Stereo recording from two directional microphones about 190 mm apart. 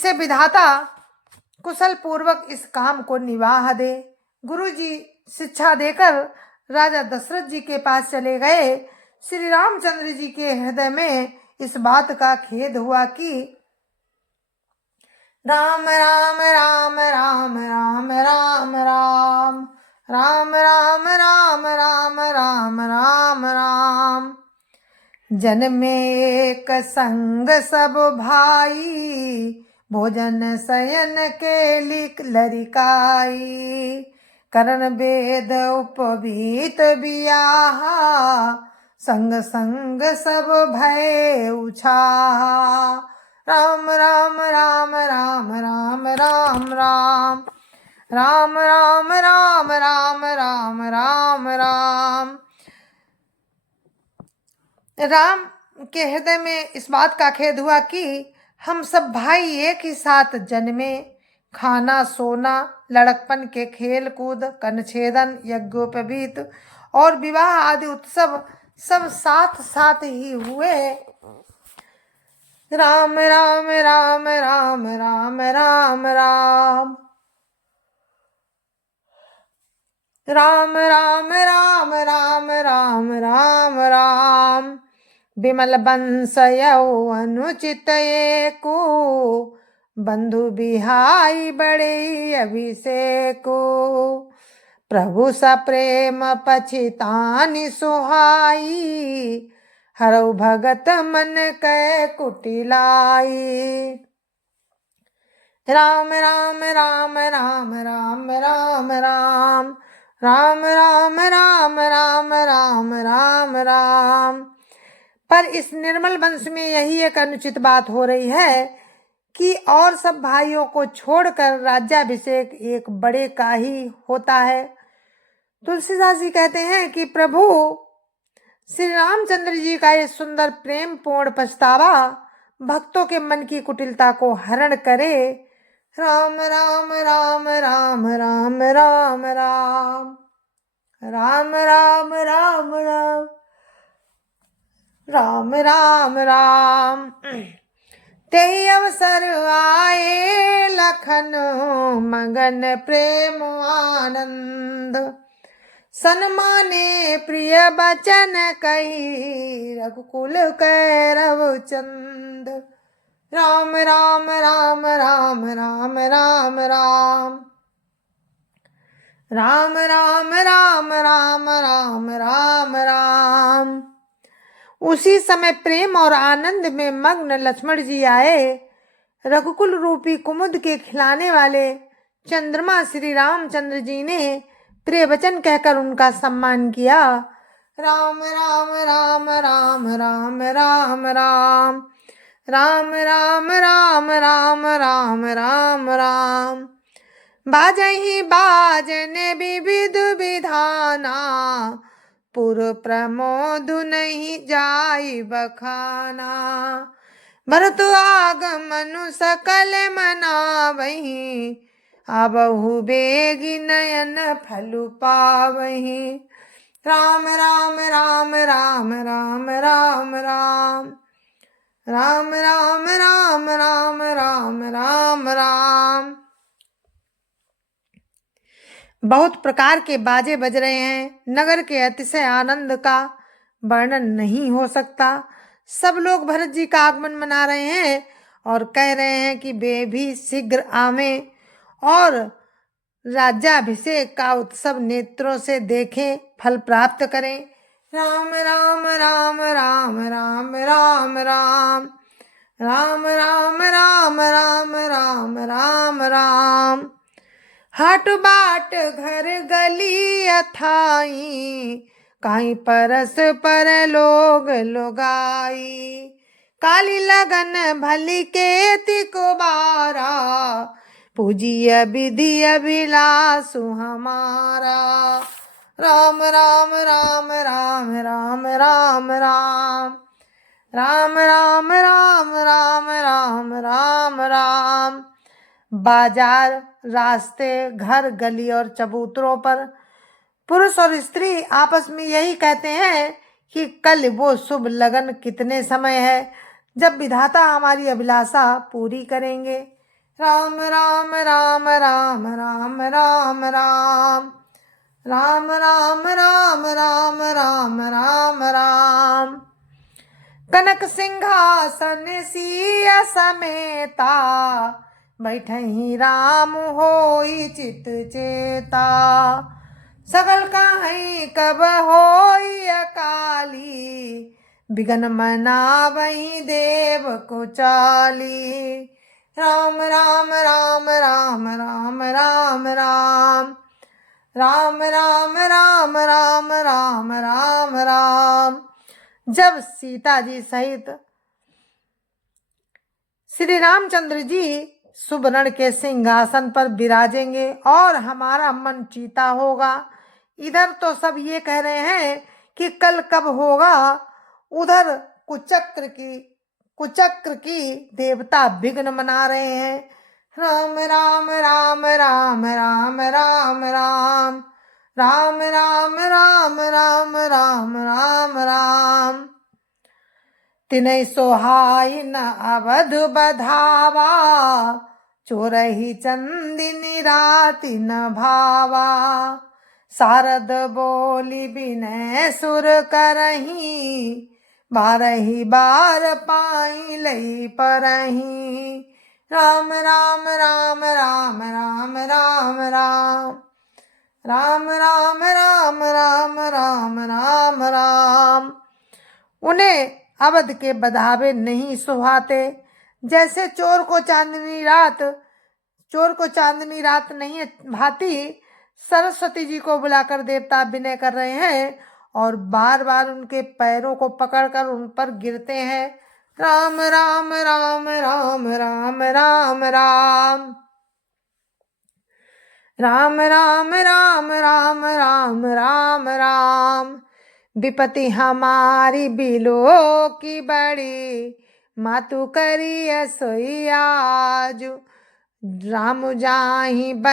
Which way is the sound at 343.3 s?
5° left (ahead or behind).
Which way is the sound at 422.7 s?
10° left (ahead or behind).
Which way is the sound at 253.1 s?
10° left (ahead or behind).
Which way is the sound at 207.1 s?
Centre (ahead or behind).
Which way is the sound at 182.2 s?
5° left (ahead or behind).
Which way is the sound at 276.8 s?
20° left (ahead or behind).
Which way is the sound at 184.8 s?
5° left (ahead or behind).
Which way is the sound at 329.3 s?
15° left (ahead or behind).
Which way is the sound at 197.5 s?
Centre (ahead or behind).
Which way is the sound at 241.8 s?
10° left (ahead or behind).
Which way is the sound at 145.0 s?
15° left (ahead or behind).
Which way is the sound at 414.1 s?
15° left (ahead or behind).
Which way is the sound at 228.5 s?
Centre (ahead or behind).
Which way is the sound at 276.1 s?
25° left (ahead or behind).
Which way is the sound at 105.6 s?
5° left (ahead or behind).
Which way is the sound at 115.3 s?
10° left (ahead or behind).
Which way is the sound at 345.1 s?
5° left (ahead or behind).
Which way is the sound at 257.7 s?
5° right (ahead or behind).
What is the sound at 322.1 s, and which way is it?
Female singing, 10° left (ahead or behind).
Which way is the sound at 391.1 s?
15° left (ahead or behind).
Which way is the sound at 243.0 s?
Centre (ahead or behind).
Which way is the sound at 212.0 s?
5° left (ahead or behind).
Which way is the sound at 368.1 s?
15° left (ahead or behind).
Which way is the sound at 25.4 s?
10° left (ahead or behind).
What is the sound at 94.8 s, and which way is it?
Speech, 5° left (ahead or behind).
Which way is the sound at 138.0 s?
15° left (ahead or behind).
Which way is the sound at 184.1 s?
5° left (ahead or behind).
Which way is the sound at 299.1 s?
10° left (ahead or behind).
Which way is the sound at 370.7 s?
10° left (ahead or behind).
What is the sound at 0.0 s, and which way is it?
A woman's voice, centre (ahead or behind).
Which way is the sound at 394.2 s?
15° left (ahead or behind).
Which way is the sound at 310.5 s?
10° left (ahead or behind).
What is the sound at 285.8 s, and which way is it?
Speech, 5° left (ahead or behind).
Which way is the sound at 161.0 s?
15° left (ahead or behind).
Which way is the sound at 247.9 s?
10° left (ahead or behind).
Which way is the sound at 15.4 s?
15° left (ahead or behind).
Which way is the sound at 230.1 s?
Centre (ahead or behind).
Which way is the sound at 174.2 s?
5° left (ahead or behind).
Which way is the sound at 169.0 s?
15° left (ahead or behind).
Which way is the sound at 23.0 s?
15° left (ahead or behind).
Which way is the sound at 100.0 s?
10° left (ahead or behind).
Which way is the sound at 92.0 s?
10° left (ahead or behind).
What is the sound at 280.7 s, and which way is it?
Female singing, 10° left (ahead or behind).